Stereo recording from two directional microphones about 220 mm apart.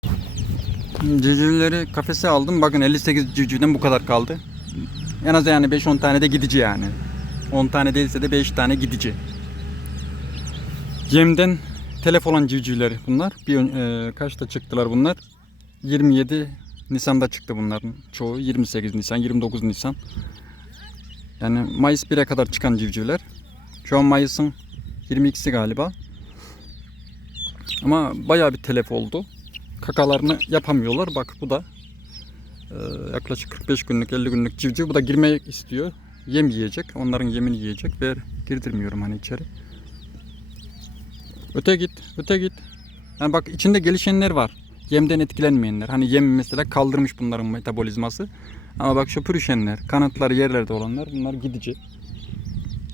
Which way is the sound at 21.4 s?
15° left (ahead or behind).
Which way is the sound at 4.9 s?
20° left (ahead or behind).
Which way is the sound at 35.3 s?
25° left (ahead or behind).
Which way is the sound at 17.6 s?
15° left (ahead or behind).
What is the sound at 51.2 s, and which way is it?
Speech, 35° left (ahead or behind).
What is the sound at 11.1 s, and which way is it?
Speech, 25° left (ahead or behind).